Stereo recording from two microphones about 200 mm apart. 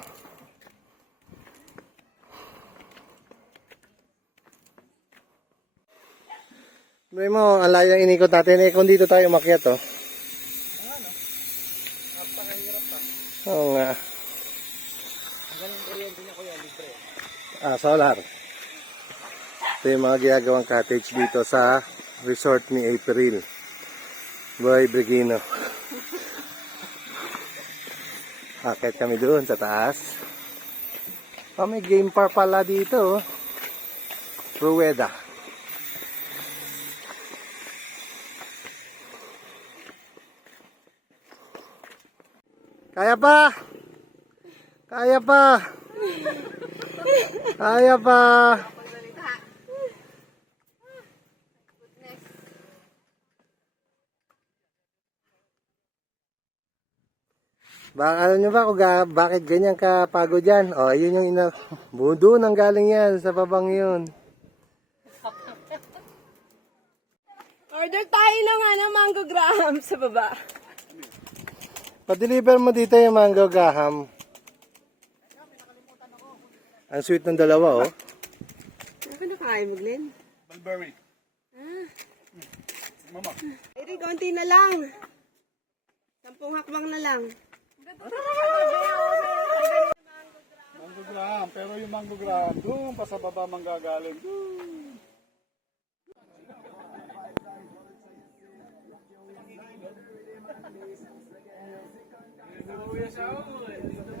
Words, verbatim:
May mo, ang layo ng inikot natin. Eh, kung dito tayo umakyat, oh. Ano? Napakahirap pa. Oo nga. Hanggang kuryente niya, kuya, libre. Ah, solar. Ito yung mga ginagawang cottage dito sa resort ni April. Boy Brigino. Akit kami doon sa taas. Oh, may game park pala dito, oh. Rueda. Kaya pa! Kaya pa! Kaya pa! Baka alam nyo ba kung ga, bakit ganyan kapagod yan? O, yun yung ina... Budo nang galing yan sa babang yun. Order tayo ng ano, mango graham sa baba. Pa-deliver mo dito yung mango graham. Ang sweet ng dalawa, oh. Ano ka nakain mo, Glenn? Mulberry. Ah. Mama. Eri, konti na lang. Sampung hakbang na lang. Mango graham, pero yung mango graham, doon pa sa baba manggagaling. Doon.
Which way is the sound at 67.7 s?
35° right (ahead or behind).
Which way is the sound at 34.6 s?
10° right (ahead or behind).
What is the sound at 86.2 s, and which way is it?
Speech, 55° right (ahead or behind).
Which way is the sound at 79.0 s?
45° right (ahead or behind).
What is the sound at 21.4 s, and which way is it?
Speech, 15° right (ahead or behind).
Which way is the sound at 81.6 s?
50° right (ahead or behind).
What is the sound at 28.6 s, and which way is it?
Speech, 15° right (ahead or behind).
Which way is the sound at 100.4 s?
50° right (ahead or behind).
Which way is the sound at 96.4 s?
40° right (ahead or behind).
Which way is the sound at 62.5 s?
10° right (ahead or behind).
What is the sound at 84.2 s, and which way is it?
Speech, 55° right (ahead or behind).